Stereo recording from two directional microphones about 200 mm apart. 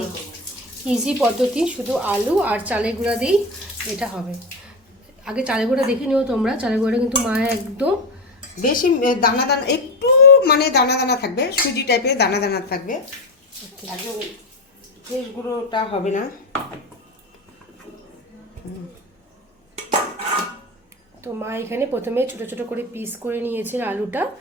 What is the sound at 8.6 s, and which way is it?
Speech, 45° left (ahead or behind).